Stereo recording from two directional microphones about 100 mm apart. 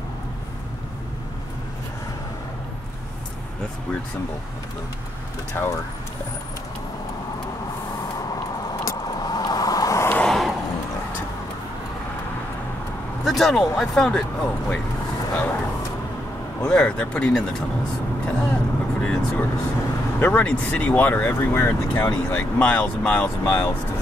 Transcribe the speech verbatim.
That's a weird symbol of the, the tower. The tunnel! I found it! Oh, wait. Oh, there. They're putting in the tunnels. They're putting in sewers. They're running city water everywhere in the county, like miles and miles and miles.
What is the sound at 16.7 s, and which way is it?
Speech, 10° left (ahead or behind).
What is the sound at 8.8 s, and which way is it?
Vehicle, 40° left (ahead or behind).